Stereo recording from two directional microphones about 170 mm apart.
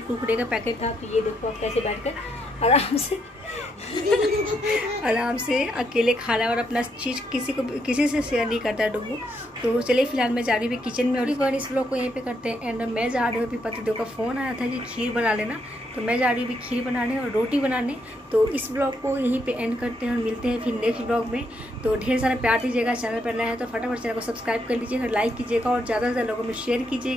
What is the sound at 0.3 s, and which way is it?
A woman's voice, 10° right (ahead or behind).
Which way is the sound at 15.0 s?
5° right (ahead or behind).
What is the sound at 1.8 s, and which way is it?
A woman's voice, 40° left (ahead or behind).